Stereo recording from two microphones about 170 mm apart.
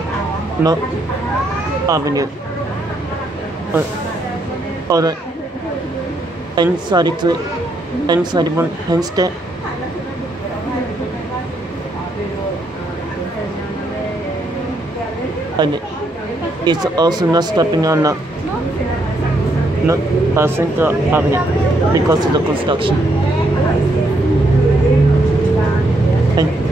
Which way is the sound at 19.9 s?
15° right (ahead or behind).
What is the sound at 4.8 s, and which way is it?
Speech, 20° right (ahead or behind).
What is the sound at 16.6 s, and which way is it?
Speech, 25° right (ahead or behind).